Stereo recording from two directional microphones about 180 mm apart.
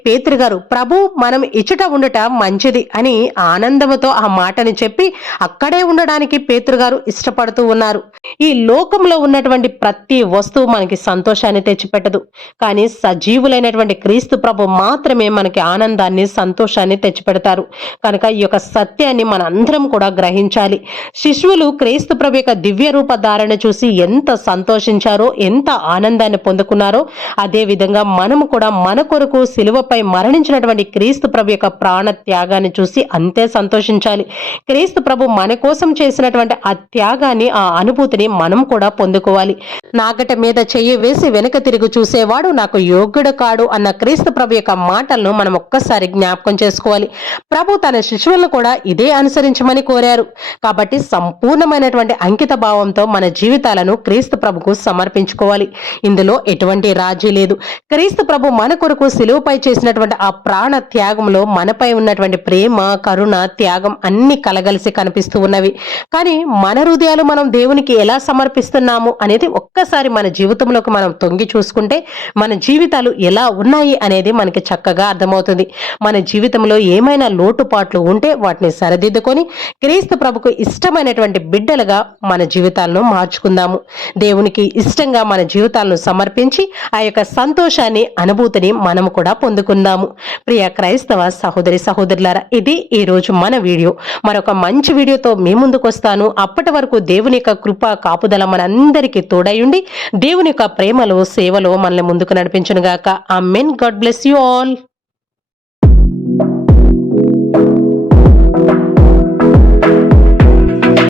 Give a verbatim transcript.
పేతురు గారు, ప్రభు మనం ఇచ్చట ఉండుట మంచిది అని ఆనందముతో ఆ మాటని చెప్పి అక్కడే ఉండడానికి పేతురు గారు ఇష్టపడుతూ ఉన్నారు. ఈ లోకంలో ఉన్నటువంటి ప్రతి వస్తువు మనకి సంతోషాన్ని తెచ్చిపెట్టదు, కానీ సజీవులైనటువంటి క్రీస్తు ప్రభు మాత్రమే మనకి ఆనందాన్ని, సంతోషాన్ని తెచ్చిపెడతారు. కనుక ఈ యొక్క సత్యాన్ని మనందరం కూడా గ్రహించాలి. శిశువులు క్రీస్తు ప్రభు యొక్క దివ్య రూప ధారణ చూసి ఎంత సంతోషించారో, ఎంత ఆనందాన్ని పొందుకున్నారో, అదే విధంగా మనము కూడా మన కొరకు సిలువపై మరణించినటువంటి క్రీస్తు ప్రభు యొక్క ప్రాణ త్యాగాన్ని చూసి అంతే సంతోషించాలి. క్రీస్తు ప్రభు మన కోసం చేసినటువంటి ఆ త్యాగాన్ని, ఆ అనుభూతిని మనం కూడా పొందుకోవాలి. నాగట మీద చెయ్యి వేసి వెనుక తిరిగి చూసేవాడు నాకు యోగ్యుడు కాడు అన్న క్రీస్తు ప్రభు యొక్క మాటలను మనం ఒక్కసారి జ్ఞాపకం చేసుకోవాలి. ప్రభు తన శిశువులను కూడా ఇదే అనుసరించమని కోరారు. కాబట్టి సంపూర్ణమైనటువంటి అంకిత భావంతో మన జీవితాలను క్రీస్తు ప్రభుకు సమర్పించుకోవాలి. ఇందులో ఎటువంటి రాజీ లేదు. క్రీస్తు ప్రభు మన కొరకు సిలువపై చేసినటువంటి ఆ ప్రాణ త్యాగంలో మనపై ఉన్నటువంటి ప్రేమ, కరుణ, త్యాగం అన్ని కలగలిసి కనిపిస్తూ ఉన్నవి. కానీ మన హృదయాలు మనం దేవునికి ఎలా సమర్పిస్తున్నాము అనేది ఒక్కసారి మన జీవితంలోకి మనం తొంగి చూసుకుంటే మన జీవితాలు ఎలా ఉన్నాయి అనేది మనకి చక్కగా అర్థమవుతుంది. మన జీవితంలో ఏమైనా లోటుపాట్లు ఉంటే వాటిని సరిదిద్దుకొని క్రీస్తు ప్రభుకు ఇష్టమైనటువంటి బిడ్డలుగా మన జీవితాలను మార్చుకుందాము. దేవునికి ఇష్టంగా మన జీవితాలను సమర్పించి ఆ యొక్క సంతోషాన్ని, అనుభూతిని మనము కూడా పొందుకుందాము. ప్రియ క్రైస్తవ సహోదరి సహోదరులారా, ఇది ఈ రోజు మన వీడియో. మరొక మంచి వీడియోతో మీ ముందుకు వస్తాను. అప్పటి వరకు దేవుని యొక్క కృప, కాపుదల మనందరికీ తోడయుండి దేవుని యొక్క ప్రేమలో, సేవలో మనల్ని ముందుకు నడిపించును గాక. ఆమేన్. God bless you all.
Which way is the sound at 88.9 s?
10° left (ahead or behind).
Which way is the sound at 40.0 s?
20° left (ahead or behind).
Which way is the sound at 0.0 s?
15° left (ahead or behind).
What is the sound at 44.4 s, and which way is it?
A woman's voice, 20° left (ahead or behind).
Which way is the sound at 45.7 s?
15° left (ahead or behind).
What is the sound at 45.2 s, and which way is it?
Speech, 5° left (ahead or behind).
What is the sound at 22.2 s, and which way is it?
Speech, 5° left (ahead or behind).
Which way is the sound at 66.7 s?
20° left (ahead or behind).